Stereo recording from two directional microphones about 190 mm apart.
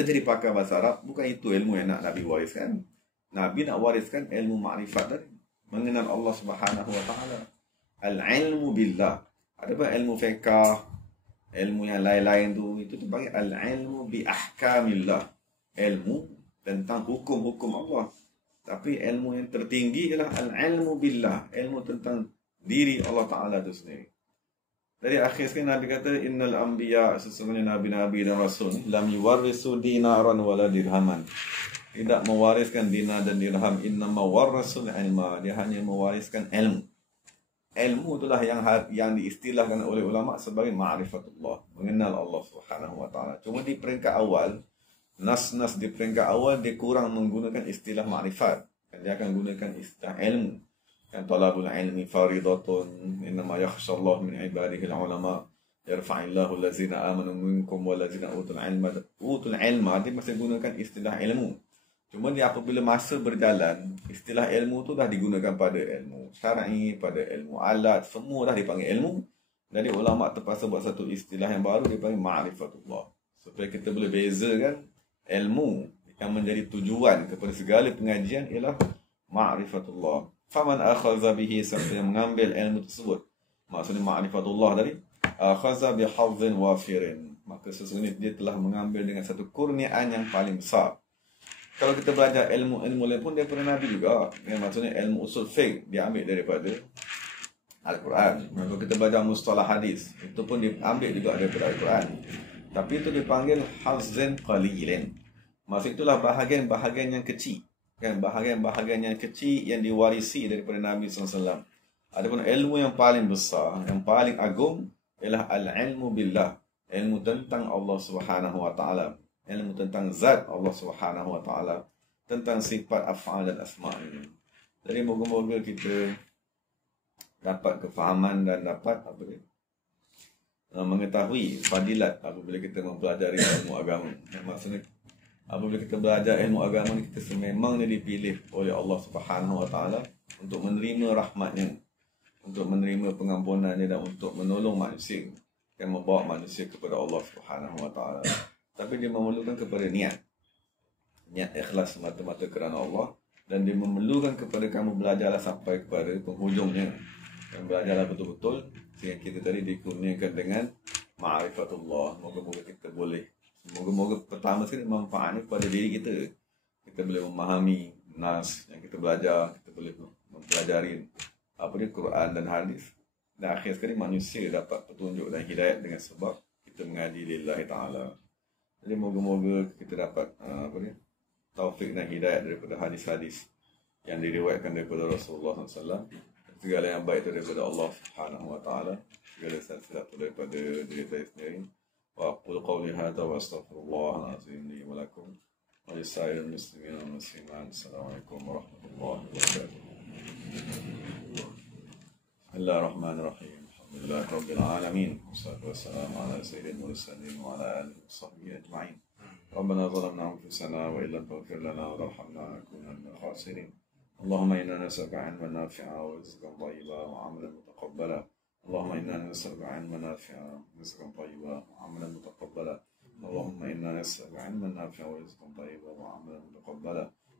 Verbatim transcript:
jadi pakar bahasa Arab, bukan itu ilmu yang nak Nabi wariskan. Nabi nak wariskan ilmu ma'rifat tadi, mengenal Allah Subhanahu wa taala. Al-ilmu billah. Ada apa ilmu fiqh, ilmu yang lain-lain tu, itu tu panggil al-ilmu bi ahkamillah. Ilmu tentang hukum-hukum Allah. Tapi ilmu yang tertinggi ialah al-ilmu billah, ilmu tentang diri Allah Taala itu sendiri. Dari akhir sekali Nabi kata, innal anbiya, sesungguhnya nabi-nabi dan rasul, lam yuwarrisu dinaran wala dirhaman. Tidak mewariskan dinar dan dirham, innama warrasul ilma. Dia hanya mewariskan ilmu. Ilmu itulah yang yang diistilahkan oleh ulama sebagai ma'rifatullah, mengenal Allah Subhanahu wa taala. Cuma di peringkat awal, nas-nas di peringkat awal dia kurang menggunakan istilah ma'rifat. Dia akan gunakan istilah ilmu. Yang talabul ilmi faridatun, innama yakhshallahu min ibadihi al-ulama, yarfa'illahu allazina amanu minkum wallazina utul ilma. Utul ilma dia masih gunakan istilah ilmu. Cuma dia apabila masa berjalan, istilah ilmu tu dah digunakan pada ilmu syar'i, pada ilmu alat, semua dah dipanggil ilmu. Jadi ulama terpaksa buat satu istilah yang baru, dipanggil ma'rifatullah. Supaya kita boleh bezakan ilmu yang menjadi tujuan kepada segala pengajian ialah ma'rifatullah. Faman akhadha bihi, siapa yang mengambil ilmu tersebut, maksudnya ma'rifatullah tadi, akhadha bihadhin wafirin, maka sesungguhnya dia telah mengambil dengan satu kurniaan yang paling besar. Kalau kita belajar ilmu-ilmu lain pun daripada Nabi juga, ya, maksudnya ilmu usul fiqh dia ambil daripada Al-Quran. Kalau kita belajar mustalah hadis, itu pun dia ambil juga daripada Al-Quran. Tapi itu dipanggil hazin qalilin. Maksud itulah bahagian-bahagian yang kecil, kan, bahagian-bahagian yang kecil yang diwarisi daripada Nabi sallallahu alaihi wasallam. Adapun ilmu yang paling besar, yang paling agung ialah al-ilmu billah, ilmu tentang Allah Subhanahu wa taala, ilmu tentang zat Allah Subhanahu wa taala, tentang sifat af'al dan asma' ini. Jadi moga-moga kita dapat kefahaman dan dapat apa dia, mengetahui fadilat apabila kita mempelajari ilmu agama. Maksudnya apabila kita belajar ilmu agama ni, kita sememangnya dipilih oleh Allah Subhanahu wa taala untuk menerima rahmatnya, untuk menerima pengampunannya dan untuk menolong manusia dan membawa manusia kepada Allah Subhanahu wa taala. Tapi dia memerlukan kepada niat. Niat ikhlas semata-mata kerana Allah, dan dia memerlukan kepada kamu belajarlah sampai kepada penghujungnya. Dan belajarlah betul-betul sehingga kita tadi dikurniakan dengan ma'rifatullah. Moga-moga kita boleh, moga-moga pertama sekali manfaatnya kepada diri kita. Kita boleh memahami nas yang kita belajar, kita boleh mempelajari apa dia Quran dan hadis. Dan akhir sekali manusia dapat petunjuk dan hidayat dengan sebab kita mengaji lillahi ta'ala. Jadi moga-moga kita dapat apa dia, taufik dan hidayat daripada hadis-hadis yang diriwayatkan daripada Rasulullah sallallahu alaihi wasallam. Segala yang baik daripada Allah Subhanahu wa taala, segala sesuatu daripada diri saya sendiri. Wa aqulu qawli hadza wa astaghfirullah al-azim li wa lakum wa lisa'iril muslimin wal muslimat. Assalamualaikum warahmatullahi wabarakatuh. Bismillahirrahmanirrahim. Alhamdulillah rabbil alamin. Wassalatu wassalamu ala sayyidil mursalin wa ala alihi washabbihi ajma'in. Rabbana zalamna anfusana wa illam taghfir lana wa tarhamna lanakunanna minal khasirin. اللهم إنا نسألك علما نافعا ورزقا طيبا وعملا متقبلا. اللهم إنا نسألك علما نافعا ورزقا طيبا وعملا متقبلا. اللهم إنا نسألك علما نافعا ورزقا طيبا وعملا متقبلا.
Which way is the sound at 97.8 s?
40° left (ahead or behind).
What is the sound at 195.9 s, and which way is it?
A man's voice, 45° left (ahead or behind).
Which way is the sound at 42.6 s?
40° left (ahead or behind).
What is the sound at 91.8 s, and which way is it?
A man's voice, 40° left (ahead or behind).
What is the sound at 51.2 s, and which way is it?
A man's voice, 40° left (ahead or behind).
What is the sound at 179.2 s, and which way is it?
Speech, 40° left (ahead or behind).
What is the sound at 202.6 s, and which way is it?
Speech, 40° left (ahead or behind).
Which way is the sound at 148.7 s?
40° left (ahead or behind).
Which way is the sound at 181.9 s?
40° left (ahead or behind).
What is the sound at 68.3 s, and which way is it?
Speech, 40° left (ahead or behind).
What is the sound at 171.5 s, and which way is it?
Speech, 40° left (ahead or behind).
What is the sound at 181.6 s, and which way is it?
Speech, 45° left (ahead or behind).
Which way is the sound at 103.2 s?
40° left (ahead or behind).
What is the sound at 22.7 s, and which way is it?
Speech, 50° left (ahead or behind).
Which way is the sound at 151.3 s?
40° left (ahead or behind).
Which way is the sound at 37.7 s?
40° left (ahead or behind).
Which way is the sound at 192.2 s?
40° left (ahead or behind).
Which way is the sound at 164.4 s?
40° left (ahead or behind).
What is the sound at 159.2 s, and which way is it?
Speech, 40° left (ahead or behind).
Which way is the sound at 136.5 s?
40° left (ahead or behind).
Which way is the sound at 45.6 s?
40° left (ahead or behind).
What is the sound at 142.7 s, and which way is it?
Speech, 40° left (ahead or behind).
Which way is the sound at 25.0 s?
50° left (ahead or behind).